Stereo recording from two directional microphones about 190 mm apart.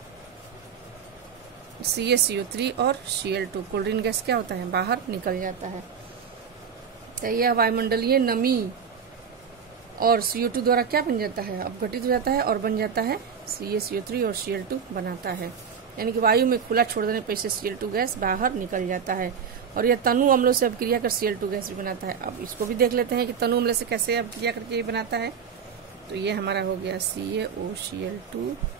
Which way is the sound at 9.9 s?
50° right (ahead or behind).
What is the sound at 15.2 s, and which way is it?
Speech, 55° right (ahead or behind).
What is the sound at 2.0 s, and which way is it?
Speech, 60° right (ahead or behind).